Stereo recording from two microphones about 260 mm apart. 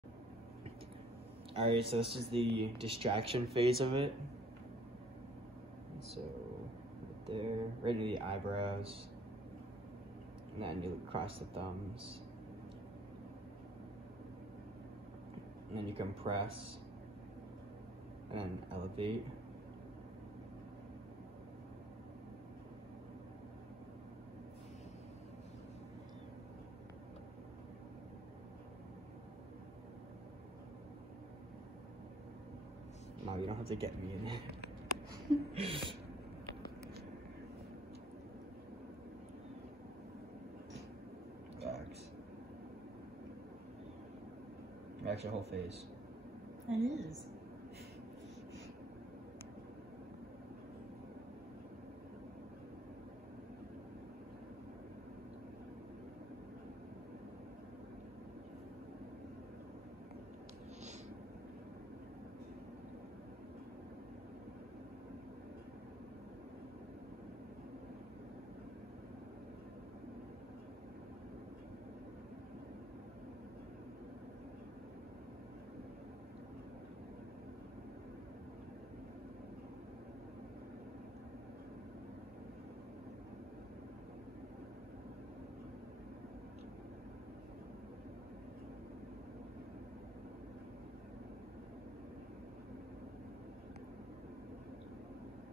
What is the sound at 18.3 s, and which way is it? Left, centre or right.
Speech, right.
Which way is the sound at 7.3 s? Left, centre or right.
Centre.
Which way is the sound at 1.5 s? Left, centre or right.
Right.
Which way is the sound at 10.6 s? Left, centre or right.
Right.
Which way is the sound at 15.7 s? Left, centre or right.
Right.